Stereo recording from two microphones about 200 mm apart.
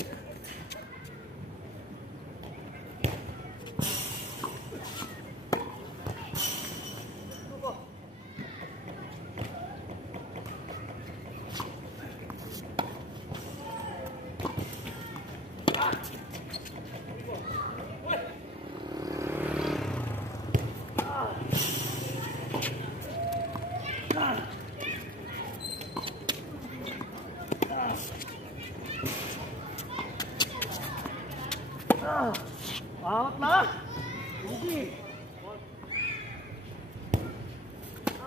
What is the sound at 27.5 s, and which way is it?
Basketball bounce, 40° left (ahead or behind).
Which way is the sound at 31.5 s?
5° left (ahead or behind).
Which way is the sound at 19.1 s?
10° right (ahead or behind).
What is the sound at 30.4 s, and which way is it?
Shuffle, 20° left (ahead or behind).